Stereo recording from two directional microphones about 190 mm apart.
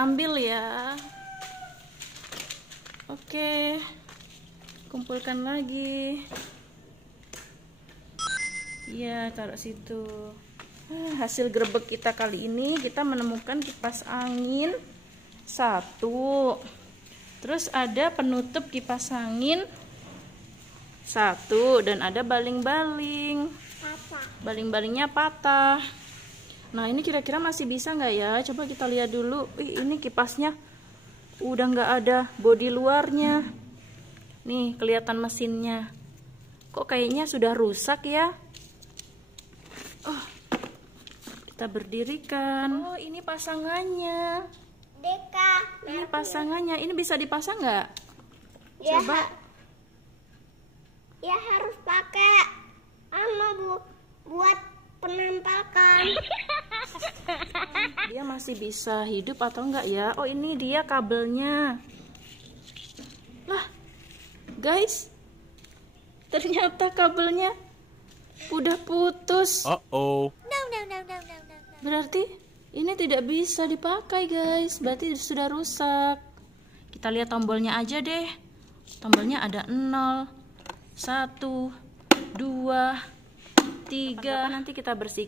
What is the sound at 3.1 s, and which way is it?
Speech, 20° right (ahead or behind).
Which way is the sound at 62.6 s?
Centre (ahead or behind).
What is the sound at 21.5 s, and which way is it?
A woman's voice, 5° right (ahead or behind).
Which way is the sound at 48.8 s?
45° right (ahead or behind).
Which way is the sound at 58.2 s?
15° right (ahead or behind).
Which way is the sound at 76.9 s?
5° right (ahead or behind).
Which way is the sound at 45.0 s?
40° right (ahead or behind).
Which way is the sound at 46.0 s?
15° right (ahead or behind).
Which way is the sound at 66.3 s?
30° right (ahead or behind).